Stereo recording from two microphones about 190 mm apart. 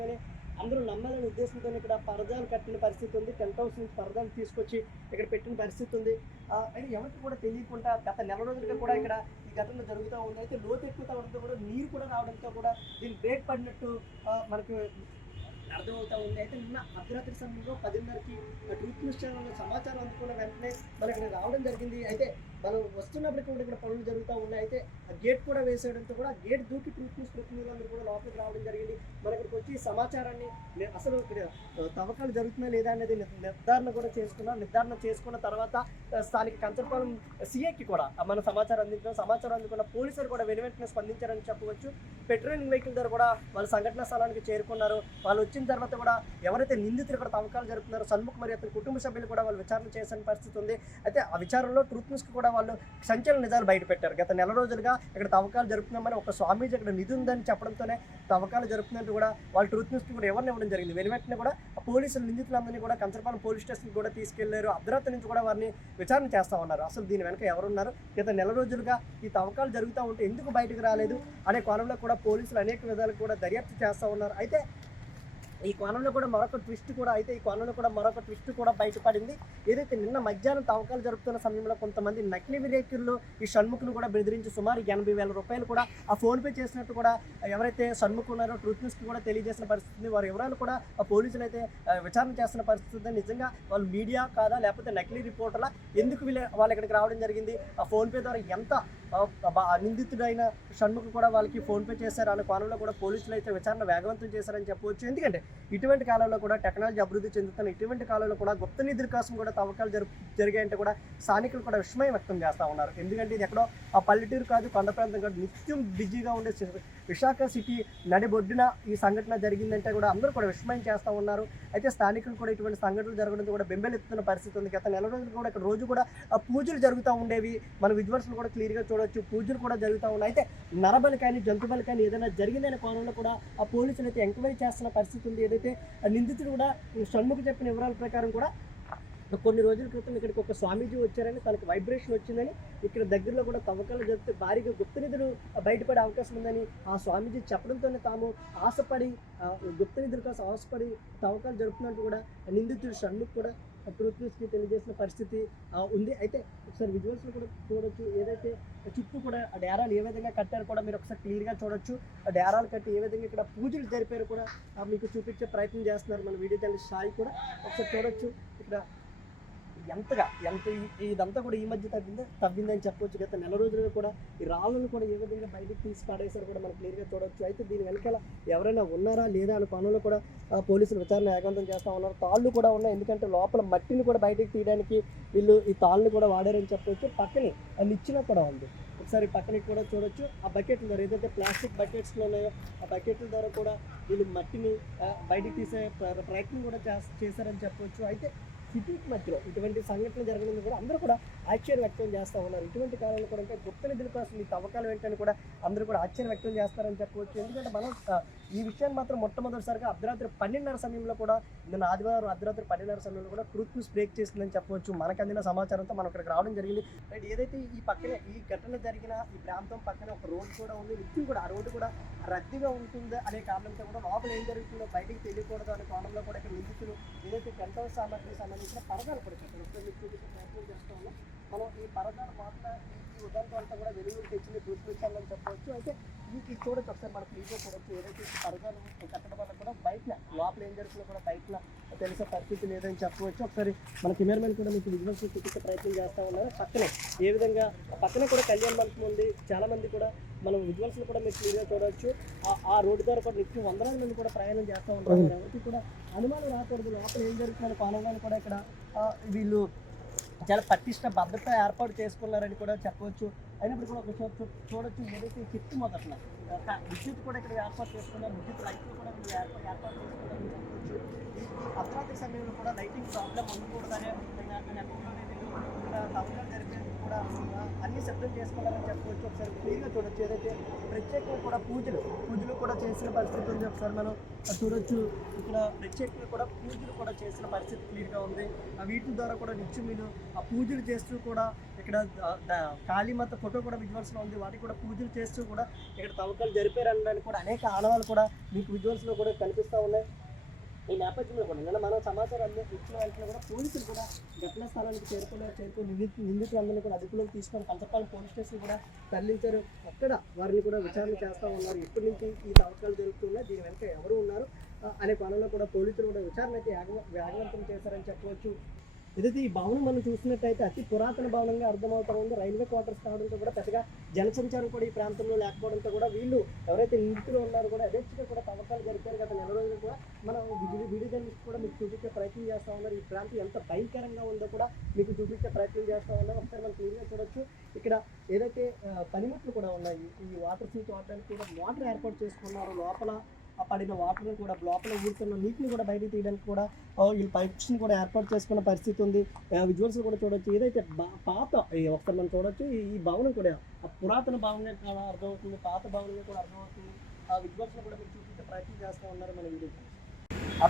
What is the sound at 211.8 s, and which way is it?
Speech, 5° right (ahead or behind).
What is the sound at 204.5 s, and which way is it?
Speech, 5° right (ahead or behind).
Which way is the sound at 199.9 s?
35° left (ahead or behind).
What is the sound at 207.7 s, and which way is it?
Speech, centre (ahead or behind).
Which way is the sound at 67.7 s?
Centre (ahead or behind).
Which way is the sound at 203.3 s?
25° left (ahead or behind).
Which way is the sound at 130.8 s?
35° left (ahead or behind).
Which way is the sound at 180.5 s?
35° left (ahead or behind).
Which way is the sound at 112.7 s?
5° left (ahead or behind).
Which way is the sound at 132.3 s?
35° left (ahead or behind).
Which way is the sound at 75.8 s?
Centre (ahead or behind).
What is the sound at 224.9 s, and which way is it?
Speech, centre (ahead or behind).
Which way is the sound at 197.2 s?
60° left (ahead or behind).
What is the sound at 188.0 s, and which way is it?
Speech, 50° left (ahead or behind).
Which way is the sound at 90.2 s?
Centre (ahead or behind).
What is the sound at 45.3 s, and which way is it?
Speech, 5° left (ahead or behind).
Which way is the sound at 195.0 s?
45° left (ahead or behind).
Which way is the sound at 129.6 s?
5° left (ahead or behind).